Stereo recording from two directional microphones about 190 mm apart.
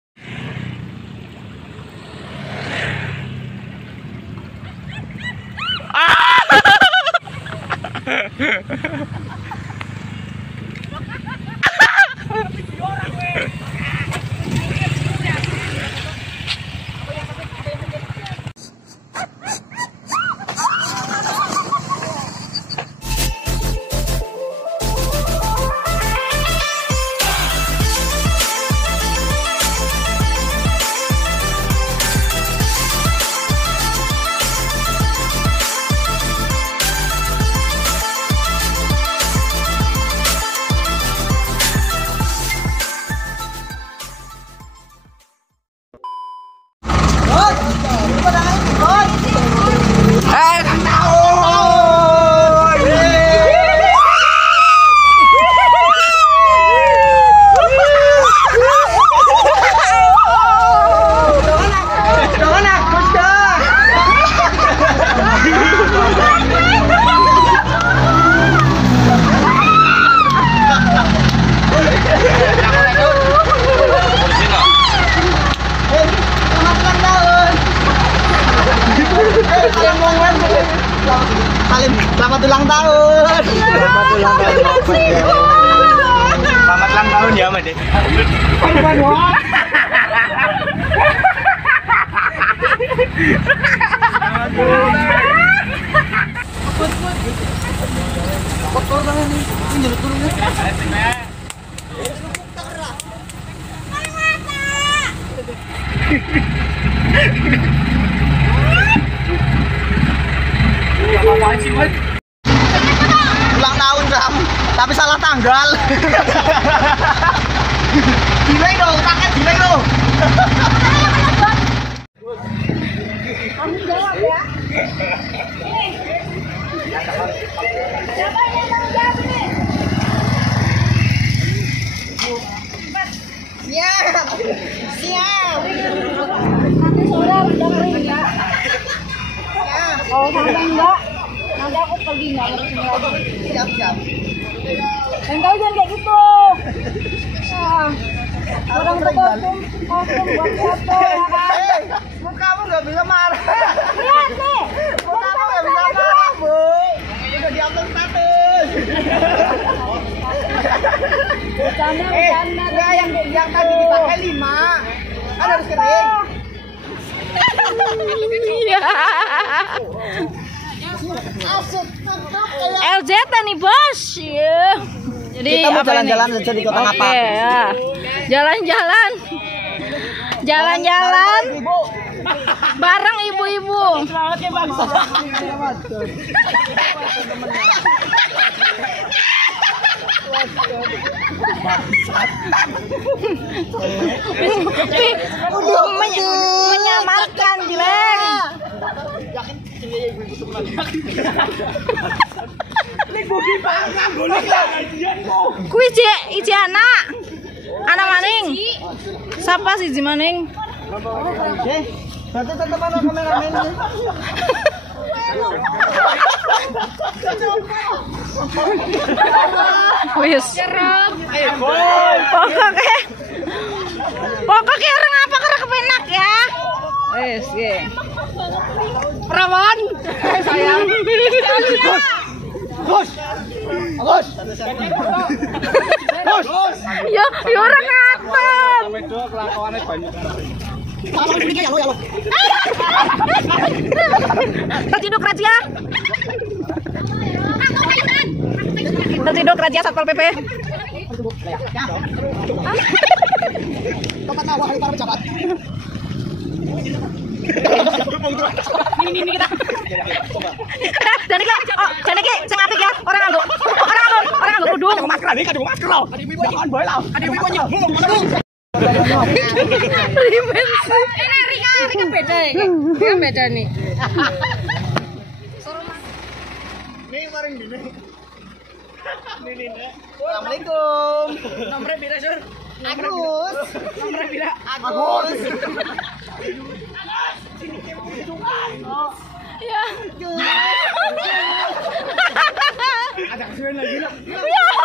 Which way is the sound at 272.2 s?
60° right (ahead or behind).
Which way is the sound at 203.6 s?
50° left (ahead or behind).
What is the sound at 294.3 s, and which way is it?
Speech, 5° right (ahead or behind).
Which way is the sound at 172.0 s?
30° right (ahead or behind).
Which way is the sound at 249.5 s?
5° right (ahead or behind).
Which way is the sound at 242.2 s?
Centre (ahead or behind).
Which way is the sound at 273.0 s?
50° right (ahead or behind).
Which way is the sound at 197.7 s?
10° left (ahead or behind).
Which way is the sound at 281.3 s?
35° left (ahead or behind).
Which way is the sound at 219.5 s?
60° right (ahead or behind).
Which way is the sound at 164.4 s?
60° right (ahead or behind).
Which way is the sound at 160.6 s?
60° right (ahead or behind).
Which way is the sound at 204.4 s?
45° left (ahead or behind).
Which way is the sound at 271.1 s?
60° right (ahead or behind).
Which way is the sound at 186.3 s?
50° right (ahead or behind).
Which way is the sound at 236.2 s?
10° right (ahead or behind).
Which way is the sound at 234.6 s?
30° left (ahead or behind).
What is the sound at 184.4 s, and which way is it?
Speech, 10° right (ahead or behind).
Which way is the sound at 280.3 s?
5° right (ahead or behind).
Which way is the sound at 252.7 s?
50° right (ahead or behind).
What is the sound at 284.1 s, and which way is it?
Speech, 45° left (ahead or behind).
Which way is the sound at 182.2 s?
50° left (ahead or behind).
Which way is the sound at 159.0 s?
60° right (ahead or behind).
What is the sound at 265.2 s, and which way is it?
Speech, 5° left (ahead or behind).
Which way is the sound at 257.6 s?
30° right (ahead or behind).